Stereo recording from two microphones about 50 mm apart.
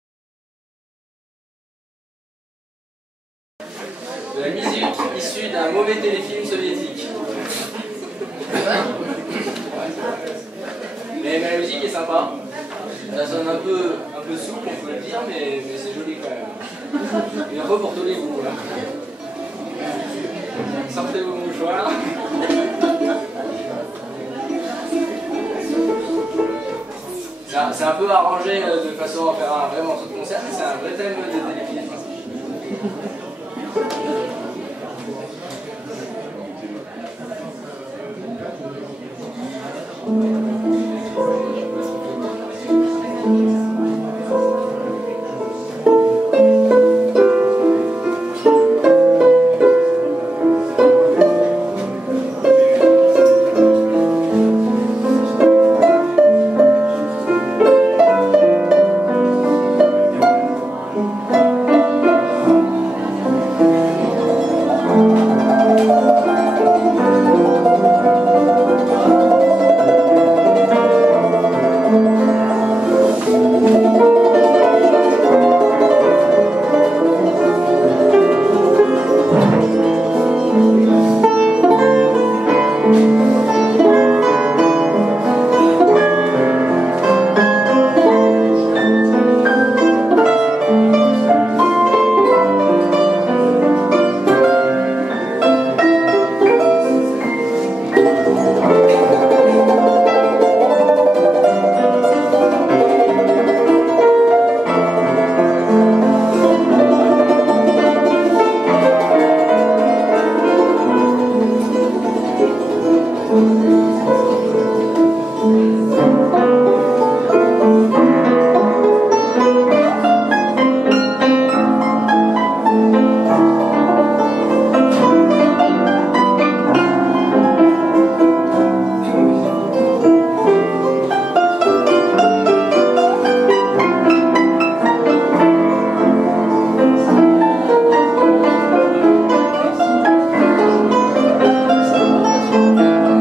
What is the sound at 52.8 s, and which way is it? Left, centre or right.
Music, right.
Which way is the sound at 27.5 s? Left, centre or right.
Right.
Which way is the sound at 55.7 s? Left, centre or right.
Right.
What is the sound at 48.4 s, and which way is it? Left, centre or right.
Music, right.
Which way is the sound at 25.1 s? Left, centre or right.
Right.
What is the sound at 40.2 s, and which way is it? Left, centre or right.
Music, right.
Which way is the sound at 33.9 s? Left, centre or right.
Right.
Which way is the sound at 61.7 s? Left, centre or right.
Right.